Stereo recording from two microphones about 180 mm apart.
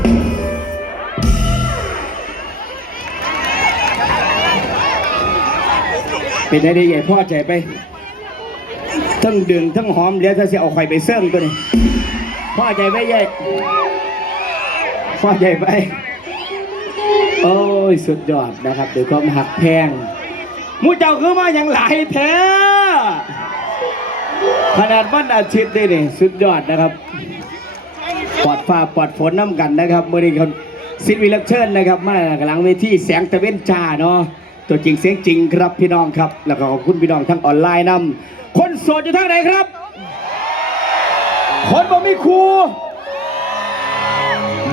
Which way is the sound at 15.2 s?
45° left (ahead or behind).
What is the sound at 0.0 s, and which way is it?
Music, 45° left (ahead or behind).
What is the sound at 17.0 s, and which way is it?
A man's voice, 50° left (ahead or behind).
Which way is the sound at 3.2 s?
55° left (ahead or behind).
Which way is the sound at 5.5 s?
50° left (ahead or behind).